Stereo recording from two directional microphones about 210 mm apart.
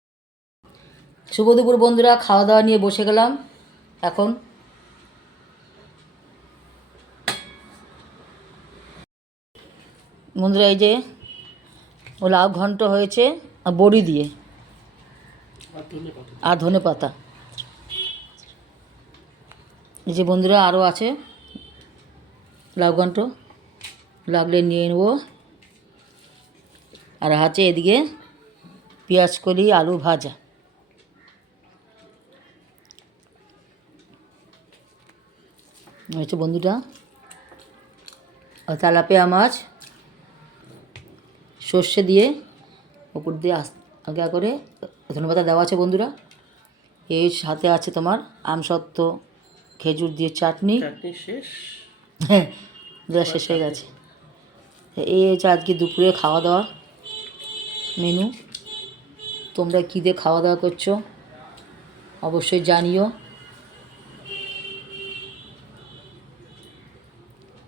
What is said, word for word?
শুভ দুপুর বন্ধুরা, খাওয়া দাওয়া নিয়ে বসে গেলাম। এখন বন্ধুরা এই যে ও লাউ ঘন্ট হয়েছে আর বড়ি দিয়ে আর ধনে পাতা। এই যে বন্ধুরা আরও আছে লাউ ঘন্ট, লাগলে নিয়ে নেব। আর আছে এদিকে পেঁয়াজ কলি আলু ভাজা। হয়েছে বন্ধুরা তেলাপিয়া মাছ সর্ষে দিয়ে উপর দিয়ে আগে করে ধনেপাতা দেওয়া আছে বন্ধুরা। এই সাথে আছে তোমার আমসত্ত্ব খেজুর দিয়ে চাটনি। শেষ হ্যাঁ শেষ হয়ে গেছে। এই হচ্ছে আজকে দুপুরে খাওয়া দাওয়া মেনু। তোমরা কী দিয়ে খাওয়া দাওয়া করছো অবশ্যই জানিও।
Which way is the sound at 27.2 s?
25° right (ahead or behind).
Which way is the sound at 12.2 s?
15° right (ahead or behind).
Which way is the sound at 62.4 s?
25° right (ahead or behind).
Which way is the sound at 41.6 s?
20° right (ahead or behind).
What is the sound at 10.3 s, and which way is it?
Speech, 15° right (ahead or behind).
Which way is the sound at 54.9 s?
15° right (ahead or behind).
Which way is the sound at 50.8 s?
50° left (ahead or behind).